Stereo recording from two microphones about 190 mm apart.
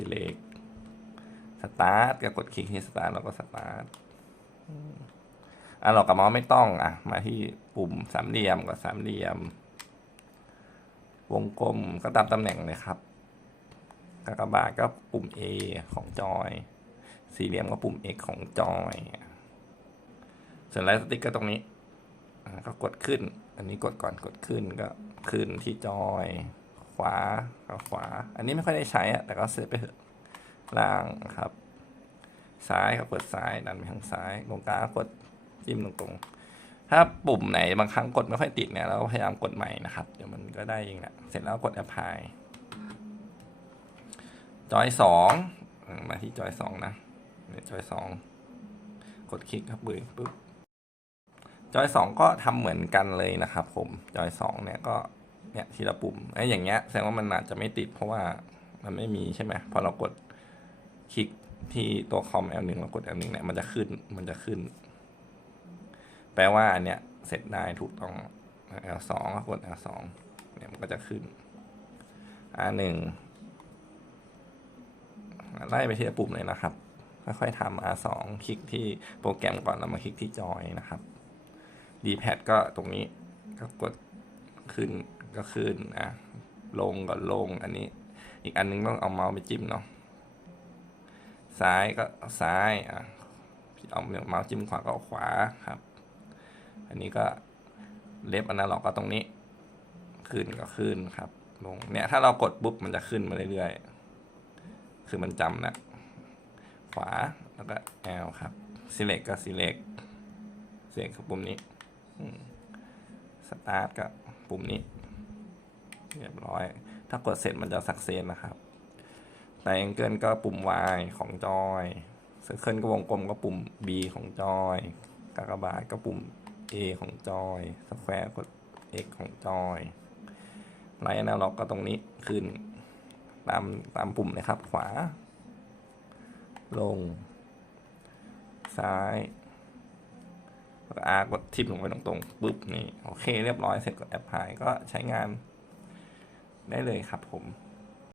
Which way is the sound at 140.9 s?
10° left (ahead or behind).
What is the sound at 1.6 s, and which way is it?
Speech, 15° left (ahead or behind).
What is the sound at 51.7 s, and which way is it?
Speech, 10° left (ahead or behind).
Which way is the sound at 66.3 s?
10° left (ahead or behind).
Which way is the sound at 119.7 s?
10° left (ahead or behind).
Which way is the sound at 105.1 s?
Centre (ahead or behind).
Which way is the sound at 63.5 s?
5° left (ahead or behind).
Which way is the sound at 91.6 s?
5° left (ahead or behind).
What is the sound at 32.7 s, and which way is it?
Speech, 10° left (ahead or behind).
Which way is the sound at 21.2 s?
5° left (ahead or behind).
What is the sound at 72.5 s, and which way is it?
Speech, 15° left (ahead or behind).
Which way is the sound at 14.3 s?
15° left (ahead or behind).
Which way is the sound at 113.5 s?
10° left (ahead or behind).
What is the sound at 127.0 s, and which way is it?
Speech, 15° left (ahead or behind).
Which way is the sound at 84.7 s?
5° left (ahead or behind).